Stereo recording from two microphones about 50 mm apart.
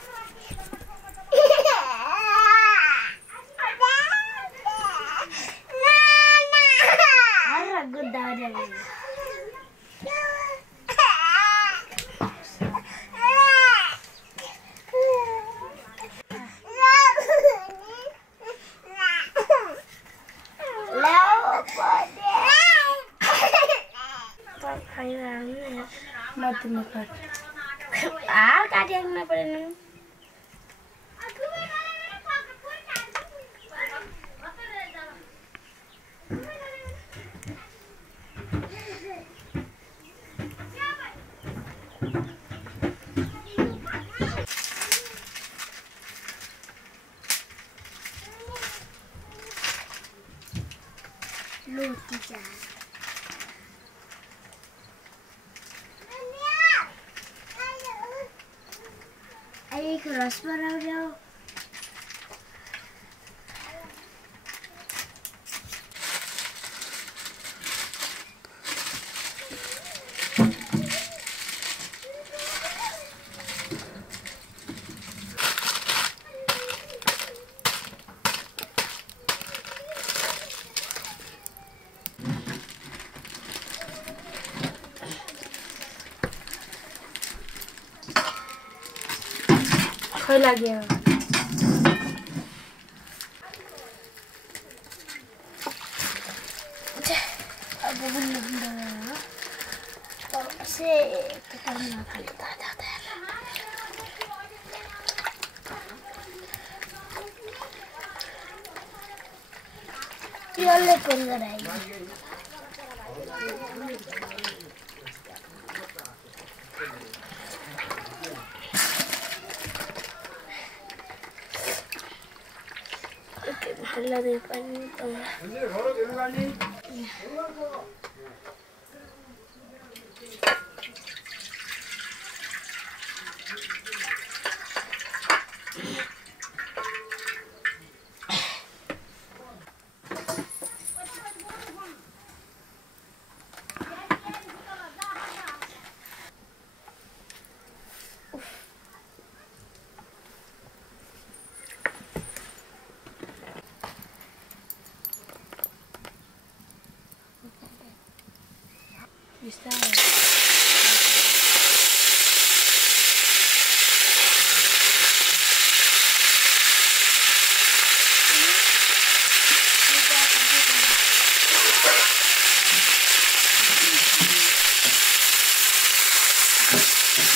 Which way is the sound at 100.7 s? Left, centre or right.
Centre.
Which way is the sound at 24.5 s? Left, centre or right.
Centre.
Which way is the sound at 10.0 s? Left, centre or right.
Left.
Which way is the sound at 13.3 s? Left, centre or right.
Left.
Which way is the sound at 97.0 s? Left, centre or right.
Centre.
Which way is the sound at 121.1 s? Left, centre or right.
Centre.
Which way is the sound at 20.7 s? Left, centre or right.
Centre.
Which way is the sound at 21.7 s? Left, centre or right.
Centre.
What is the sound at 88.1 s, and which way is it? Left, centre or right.
Tick-tock, left.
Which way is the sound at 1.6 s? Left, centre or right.
Left.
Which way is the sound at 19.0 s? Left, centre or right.
Centre.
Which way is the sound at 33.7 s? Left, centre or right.
Centre.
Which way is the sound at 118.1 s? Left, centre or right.
Centre.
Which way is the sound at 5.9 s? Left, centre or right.
Left.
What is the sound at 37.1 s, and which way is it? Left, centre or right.
Music, centre.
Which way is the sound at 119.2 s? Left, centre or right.
Left.